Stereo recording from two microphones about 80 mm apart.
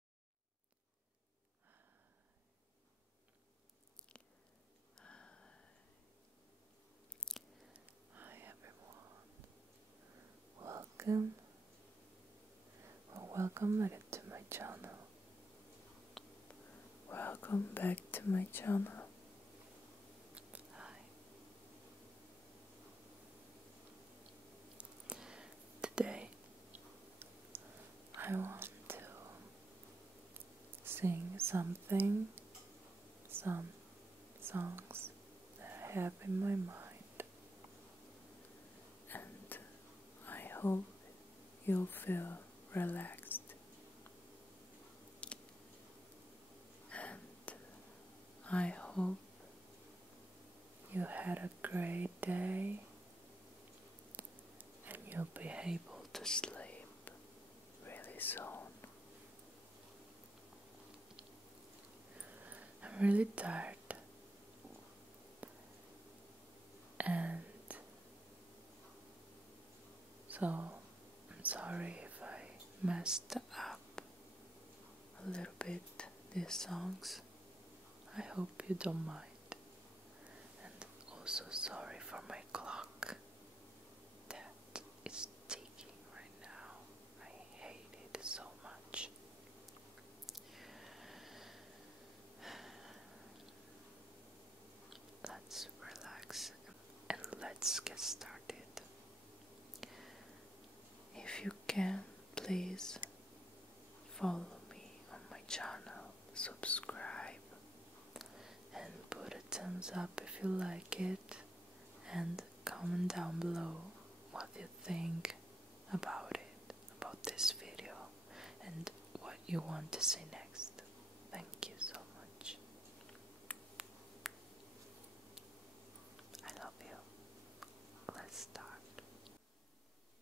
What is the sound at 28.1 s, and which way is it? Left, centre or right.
Whispering, right.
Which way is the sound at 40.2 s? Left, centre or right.
Left.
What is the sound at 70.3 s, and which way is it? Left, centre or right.
Speech, right.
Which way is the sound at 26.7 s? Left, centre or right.
Right.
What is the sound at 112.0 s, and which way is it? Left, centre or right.
Speech, centre.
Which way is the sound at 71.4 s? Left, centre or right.
Centre.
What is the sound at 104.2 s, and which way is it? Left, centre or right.
Whispering, centre.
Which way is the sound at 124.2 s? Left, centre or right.
Centre.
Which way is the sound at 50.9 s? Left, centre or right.
Right.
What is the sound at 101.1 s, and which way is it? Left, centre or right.
Whispering, centre.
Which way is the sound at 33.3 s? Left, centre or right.
Right.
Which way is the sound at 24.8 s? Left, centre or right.
Centre.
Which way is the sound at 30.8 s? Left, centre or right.
Right.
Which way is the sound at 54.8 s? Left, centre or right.
Right.